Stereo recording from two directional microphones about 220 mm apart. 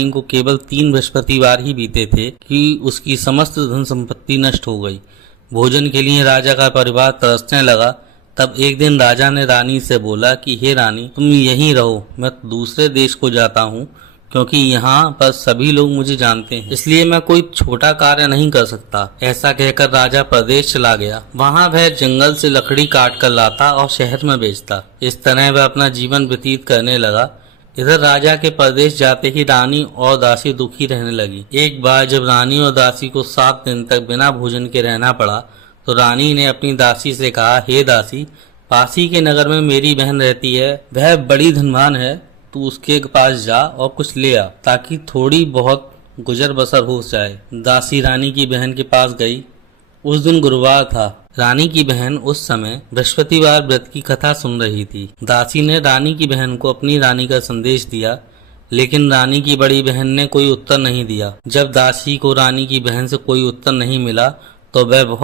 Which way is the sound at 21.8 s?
45° right (ahead or behind).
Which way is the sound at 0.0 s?
40° right (ahead or behind).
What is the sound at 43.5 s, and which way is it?
A man's voice, 40° right (ahead or behind).